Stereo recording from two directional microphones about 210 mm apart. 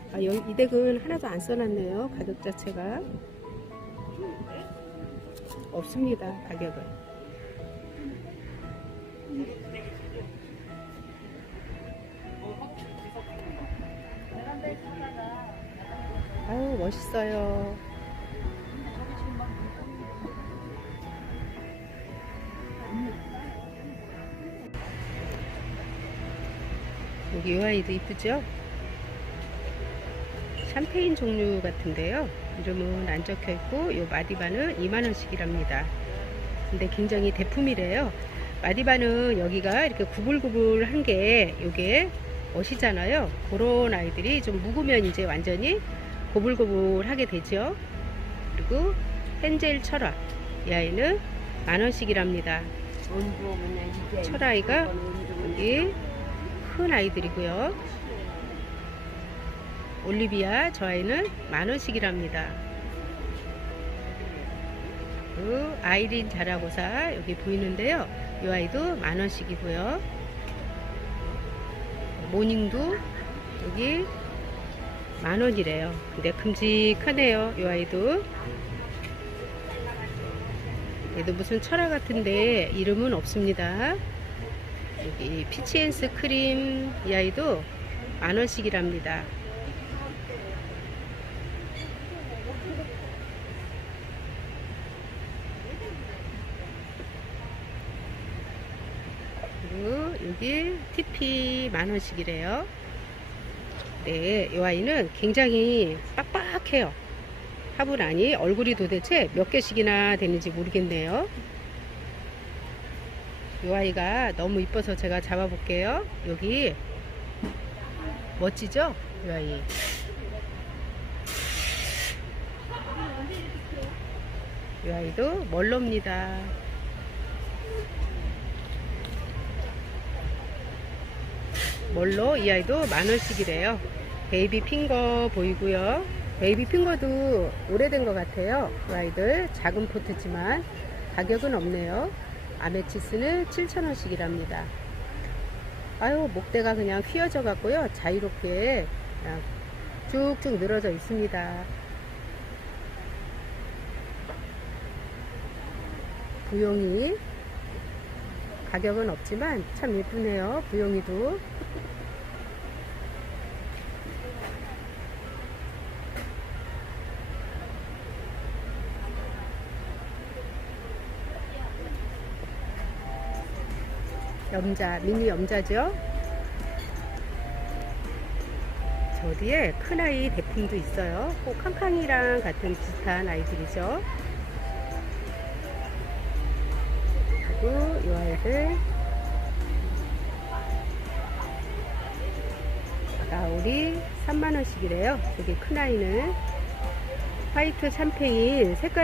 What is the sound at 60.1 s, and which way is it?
Speech, 10° left (ahead or behind).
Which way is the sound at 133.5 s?
10° left (ahead or behind).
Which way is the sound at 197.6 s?
5° left (ahead or behind).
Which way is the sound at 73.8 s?
10° left (ahead or behind).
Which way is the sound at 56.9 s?
10° left (ahead or behind).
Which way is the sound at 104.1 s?
10° left (ahead or behind).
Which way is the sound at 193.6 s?
10° left (ahead or behind).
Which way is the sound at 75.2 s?
5° left (ahead or behind).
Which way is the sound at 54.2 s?
10° left (ahead or behind).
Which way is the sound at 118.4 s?
15° left (ahead or behind).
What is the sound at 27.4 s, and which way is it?
Speech, 10° left (ahead or behind).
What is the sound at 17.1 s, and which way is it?
A woman's voice, centre (ahead or behind).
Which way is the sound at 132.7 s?
Centre (ahead or behind).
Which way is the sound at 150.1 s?
15° left (ahead or behind).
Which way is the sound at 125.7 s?
10° left (ahead or behind).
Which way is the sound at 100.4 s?
10° left (ahead or behind).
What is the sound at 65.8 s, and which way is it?
Speech, 10° left (ahead or behind).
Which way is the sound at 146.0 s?
20° left (ahead or behind).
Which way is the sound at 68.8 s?
10° left (ahead or behind).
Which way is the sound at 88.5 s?
10° left (ahead or behind).